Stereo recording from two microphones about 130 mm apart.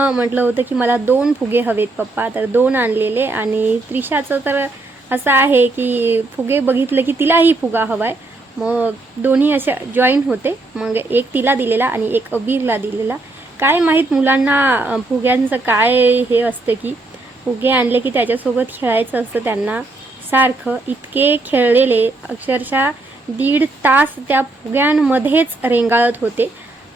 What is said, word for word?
म्हटलं होतं की मला दोन फुगे हवेत पप्पा, तर दोन आणलेले. आणि त्रिशाचं तर असं आहे की फुगे बघितलं की तिलाही फुगा हवाय, मग दोन्ही अशा जॉईन होते. मग एक तिला दिलेला आणि एक अबीरला दिलेला. काय माहीत मुलांना फुग्यांचं काय हे असतं की फुगे आणले की त्याच्यासोबत खेळायचं असतं त्यांना सारखं. इतके खेळलेले, अक्षरशः दीड तास त्या फुग्यांमध्येच रेंगाळत होते.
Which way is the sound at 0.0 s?
10° right (ahead or behind).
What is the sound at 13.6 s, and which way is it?
A woman's voice, 15° right (ahead or behind).